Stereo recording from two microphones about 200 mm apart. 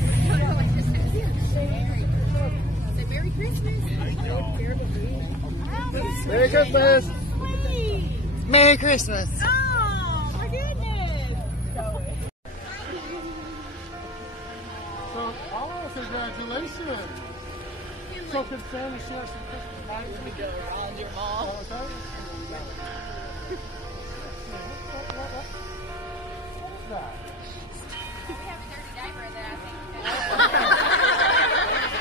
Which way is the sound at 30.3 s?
70° left (ahead or behind).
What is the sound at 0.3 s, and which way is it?
Vehicle, 50° right (ahead or behind).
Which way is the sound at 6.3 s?
55° left (ahead or behind).